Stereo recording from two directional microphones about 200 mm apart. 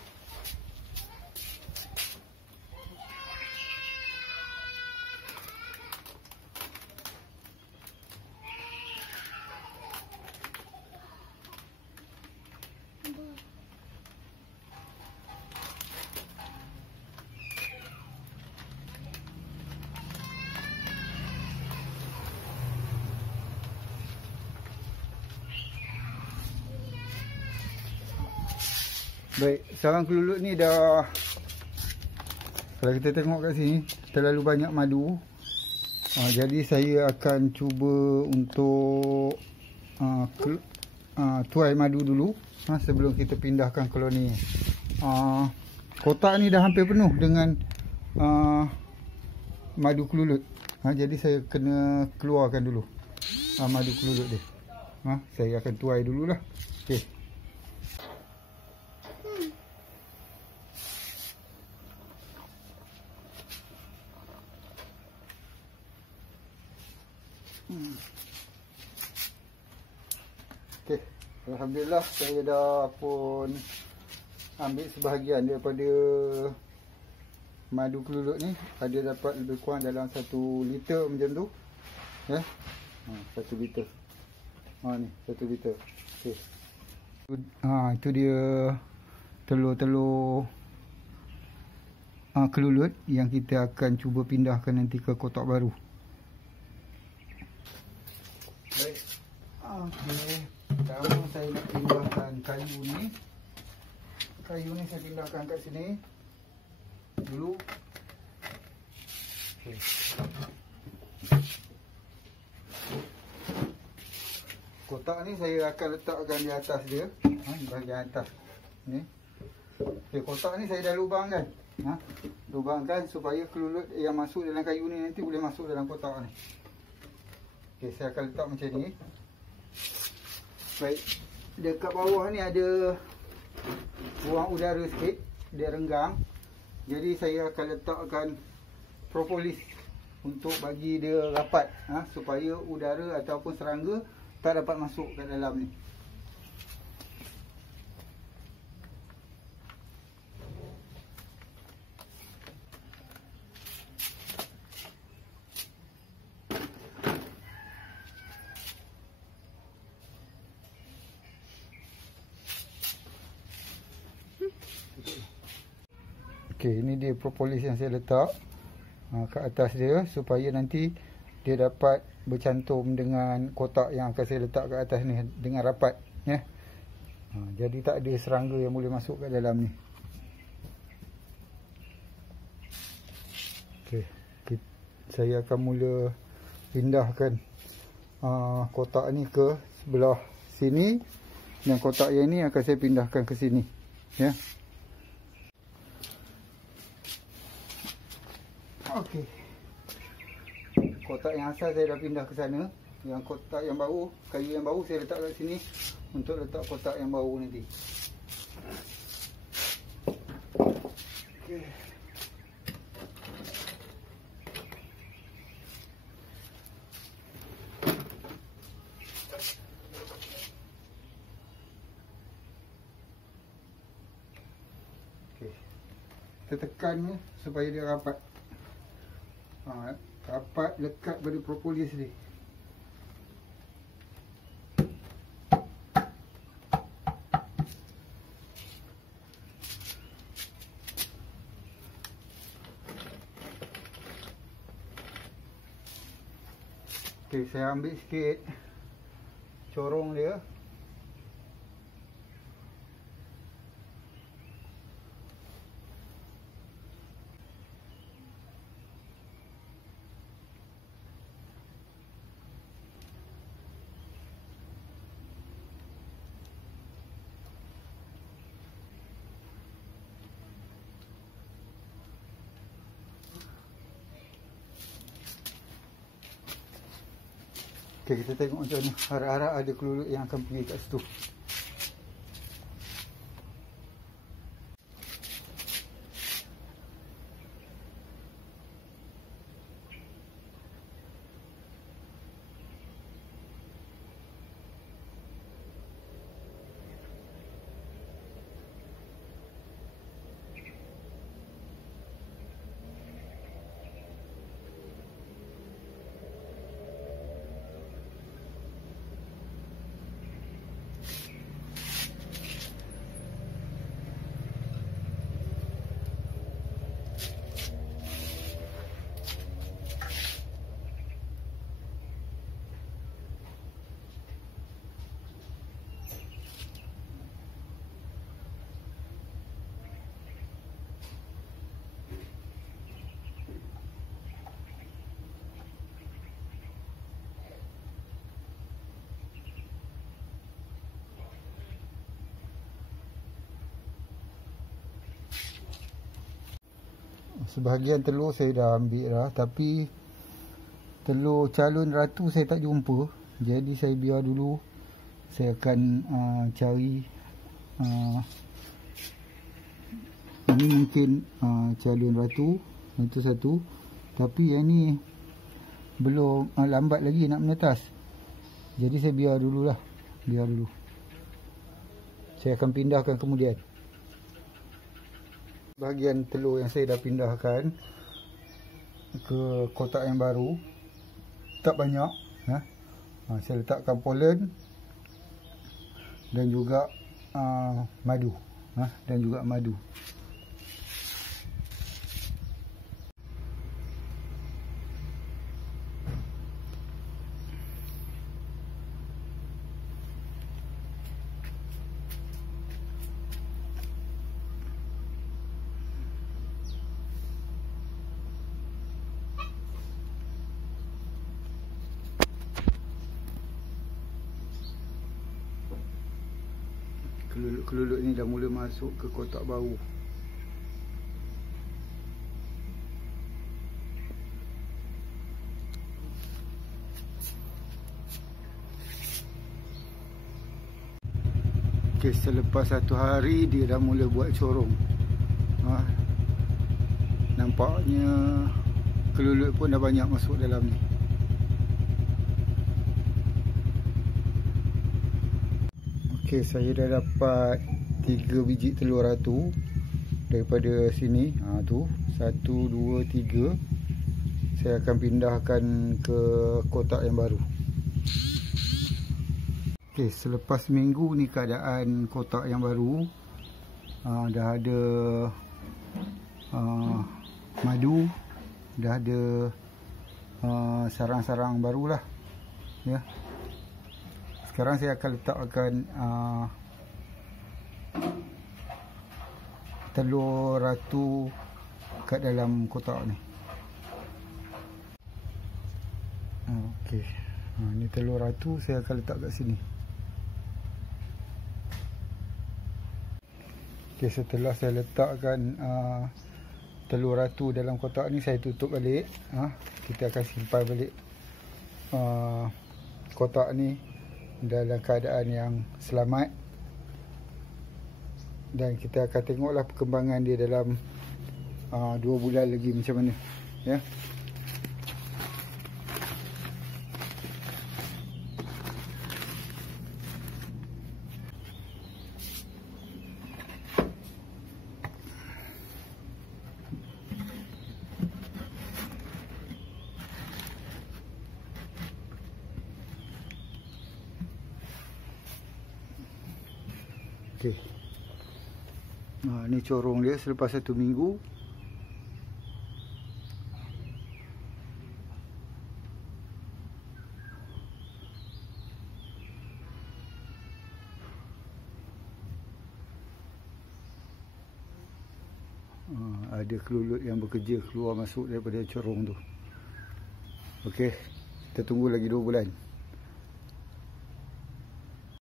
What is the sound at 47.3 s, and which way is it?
Speech, 5° left (ahead or behind).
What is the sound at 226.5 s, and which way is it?
Speech, centre (ahead or behind).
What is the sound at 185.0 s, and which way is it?
Speech, 10° right (ahead or behind).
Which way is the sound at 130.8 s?
5° right (ahead or behind).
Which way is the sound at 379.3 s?
15° right (ahead or behind).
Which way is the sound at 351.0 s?
20° right (ahead or behind).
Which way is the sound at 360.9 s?
20° right (ahead or behind).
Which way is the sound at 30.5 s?
15° left (ahead or behind).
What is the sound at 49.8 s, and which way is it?
Speech, 10° left (ahead or behind).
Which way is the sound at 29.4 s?
10° right (ahead or behind).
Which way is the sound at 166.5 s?
10° right (ahead or behind).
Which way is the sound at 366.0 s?
25° right (ahead or behind).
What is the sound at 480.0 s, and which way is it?
Speech, 15° right (ahead or behind).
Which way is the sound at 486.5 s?
10° left (ahead or behind).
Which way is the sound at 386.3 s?
20° right (ahead or behind).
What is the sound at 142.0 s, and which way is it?
Speech, 5° right (ahead or behind).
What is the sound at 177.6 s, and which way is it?
Speech, 10° right (ahead or behind).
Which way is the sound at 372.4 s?
30° right (ahead or behind).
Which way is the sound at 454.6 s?
5° right (ahead or behind).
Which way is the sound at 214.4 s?
5° left (ahead or behind).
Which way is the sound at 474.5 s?
10° right (ahead or behind).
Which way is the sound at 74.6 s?
Centre (ahead or behind).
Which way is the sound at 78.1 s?
25° right (ahead or behind).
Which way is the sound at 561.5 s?
15° left (ahead or behind).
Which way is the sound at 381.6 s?
15° right (ahead or behind).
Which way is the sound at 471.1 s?
15° right (ahead or behind).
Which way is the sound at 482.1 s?
15° right (ahead or behind).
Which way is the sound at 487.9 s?
5° left (ahead or behind).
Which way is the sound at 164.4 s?
10° right (ahead or behind).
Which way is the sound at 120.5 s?
5° right (ahead or behind).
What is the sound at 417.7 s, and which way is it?
A man's voice, 5° right (ahead or behind).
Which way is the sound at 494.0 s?
5° left (ahead or behind).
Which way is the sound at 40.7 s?
5° left (ahead or behind).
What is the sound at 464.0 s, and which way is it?
Speech, 10° right (ahead or behind).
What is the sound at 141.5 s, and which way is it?
Speech, 15° right (ahead or behind).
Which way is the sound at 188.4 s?
20° right (ahead or behind).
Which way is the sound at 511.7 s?
5° left (ahead or behind).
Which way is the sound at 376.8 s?
10° right (ahead or behind).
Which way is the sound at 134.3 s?
10° right (ahead or behind).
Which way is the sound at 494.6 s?
10° left (ahead or behind).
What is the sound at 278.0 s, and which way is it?
Speech, 15° left (ahead or behind).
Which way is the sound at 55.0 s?
10° left (ahead or behind).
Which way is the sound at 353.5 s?
25° right (ahead or behind).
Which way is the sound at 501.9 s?
5° left (ahead or behind).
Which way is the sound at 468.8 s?
15° right (ahead or behind).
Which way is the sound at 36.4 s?
5° left (ahead or behind).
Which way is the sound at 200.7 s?
Centre (ahead or behind).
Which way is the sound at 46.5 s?
5° left (ahead or behind).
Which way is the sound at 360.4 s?
30° right (ahead or behind).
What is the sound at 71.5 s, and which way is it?
Speech, 15° right (ahead or behind).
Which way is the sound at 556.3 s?
5° left (ahead or behind).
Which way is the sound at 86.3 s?
10° right (ahead or behind).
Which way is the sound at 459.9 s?
15° right (ahead or behind).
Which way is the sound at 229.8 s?
Centre (ahead or behind).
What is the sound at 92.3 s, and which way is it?
Speech, centre (ahead or behind).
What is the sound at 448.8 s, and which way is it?
Speech, centre (ahead or behind).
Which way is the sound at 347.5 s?
20° right (ahead or behind).